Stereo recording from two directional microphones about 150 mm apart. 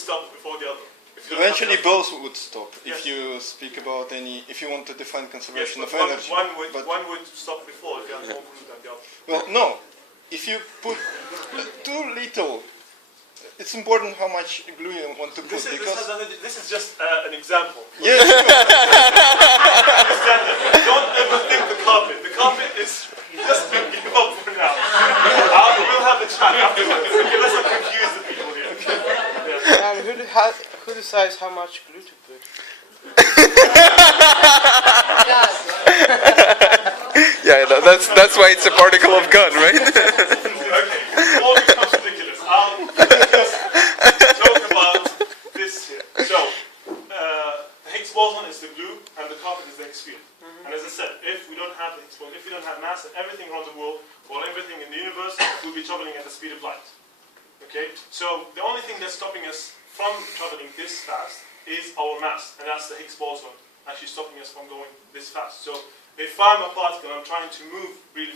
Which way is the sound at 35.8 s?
10° right (ahead or behind).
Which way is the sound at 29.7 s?
30° right (ahead or behind).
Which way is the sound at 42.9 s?
20° right (ahead or behind).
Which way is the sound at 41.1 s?
20° right (ahead or behind).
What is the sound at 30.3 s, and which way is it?
A man's voice, 30° left (ahead or behind).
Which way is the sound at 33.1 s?
25° right (ahead or behind).